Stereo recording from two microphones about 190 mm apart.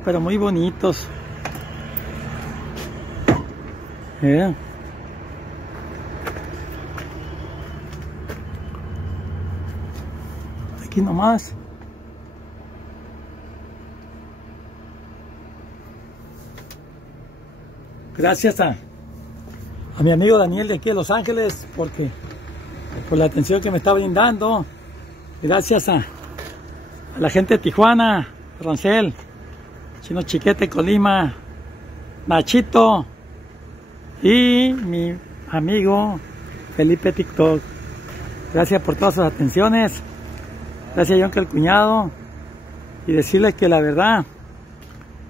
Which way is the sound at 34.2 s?
5° left (ahead or behind).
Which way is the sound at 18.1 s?
65° left (ahead or behind).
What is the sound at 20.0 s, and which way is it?
Speech, 20° left (ahead or behind).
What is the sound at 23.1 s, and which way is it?
Speech, 30° left (ahead or behind).